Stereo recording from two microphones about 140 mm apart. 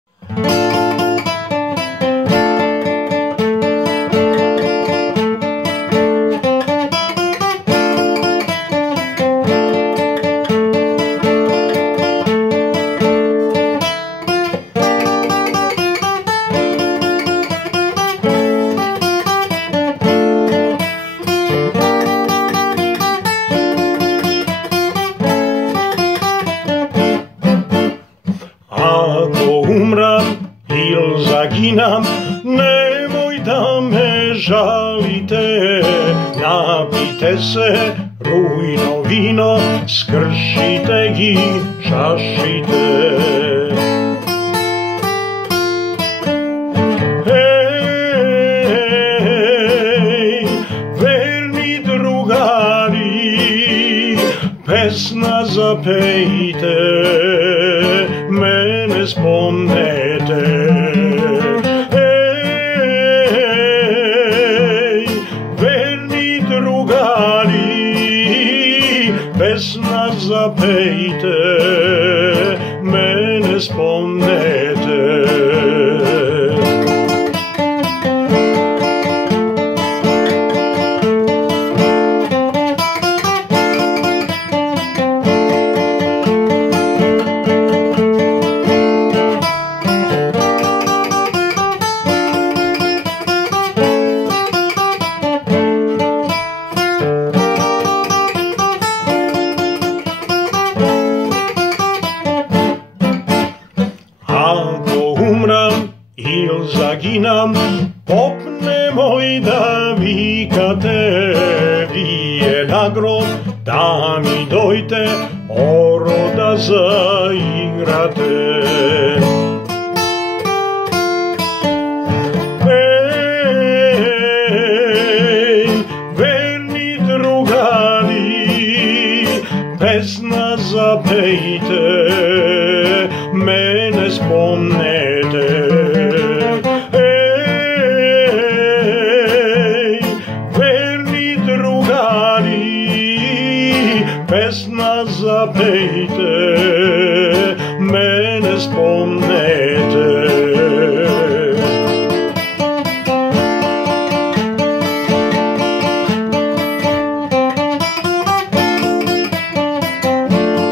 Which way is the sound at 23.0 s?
25° left (ahead or behind).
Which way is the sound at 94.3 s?
25° left (ahead or behind).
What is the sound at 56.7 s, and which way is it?
Mantra, 5° left (ahead or behind).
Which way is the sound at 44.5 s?
25° left (ahead or behind).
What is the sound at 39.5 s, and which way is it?
Music, 25° left (ahead or behind).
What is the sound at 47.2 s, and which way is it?
Music, 10° left (ahead or behind).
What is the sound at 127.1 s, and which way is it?
Music, 5° left (ahead or behind).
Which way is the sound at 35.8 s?
15° left (ahead or behind).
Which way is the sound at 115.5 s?
25° left (ahead or behind).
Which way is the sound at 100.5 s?
25° left (ahead or behind).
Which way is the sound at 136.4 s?
25° left (ahead or behind).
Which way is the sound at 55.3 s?
5° left (ahead or behind).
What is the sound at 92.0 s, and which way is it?
Music, 25° left (ahead or behind).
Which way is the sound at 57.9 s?
10° left (ahead or behind).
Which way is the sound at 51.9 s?
5° left (ahead or behind).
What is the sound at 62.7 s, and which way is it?
Music, 5° left (ahead or behind).